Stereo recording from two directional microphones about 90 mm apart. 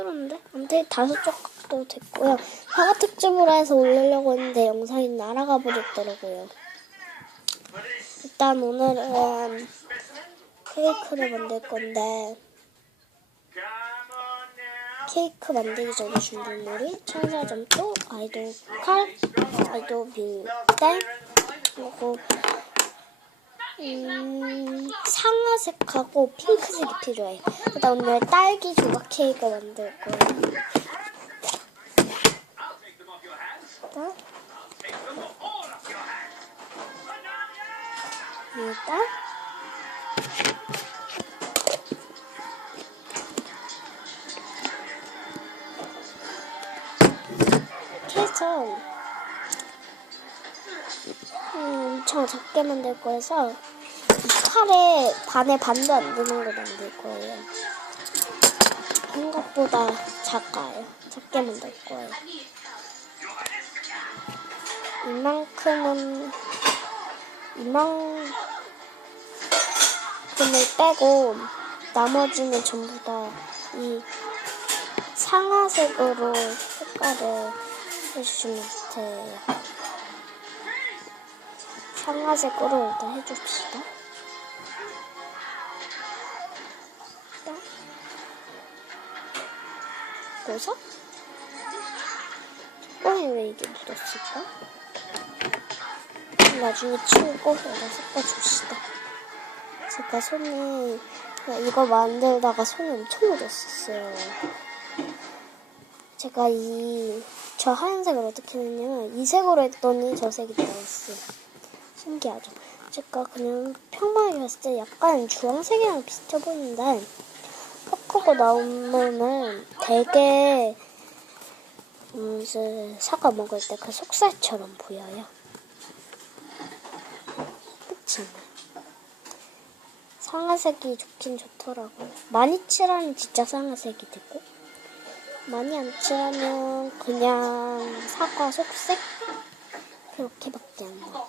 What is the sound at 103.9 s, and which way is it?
A woman's voice, 20° right (ahead or behind).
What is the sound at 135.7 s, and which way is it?
A child's voice, 25° right (ahead or behind).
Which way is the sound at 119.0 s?
15° right (ahead or behind).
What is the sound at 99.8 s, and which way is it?
Speech, 10° right (ahead or behind).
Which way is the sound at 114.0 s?
30° right (ahead or behind).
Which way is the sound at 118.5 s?
5° right (ahead or behind).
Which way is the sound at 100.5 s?
35° right (ahead or behind).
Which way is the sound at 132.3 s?
35° right (ahead or behind).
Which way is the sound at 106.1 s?
35° right (ahead or behind).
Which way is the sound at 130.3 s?
30° right (ahead or behind).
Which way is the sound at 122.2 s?
30° right (ahead or behind).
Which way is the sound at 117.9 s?
10° right (ahead or behind).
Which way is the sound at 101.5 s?
20° right (ahead or behind).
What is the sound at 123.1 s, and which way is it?
A child's voice, 20° right (ahead or behind).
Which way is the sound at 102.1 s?
40° right (ahead or behind).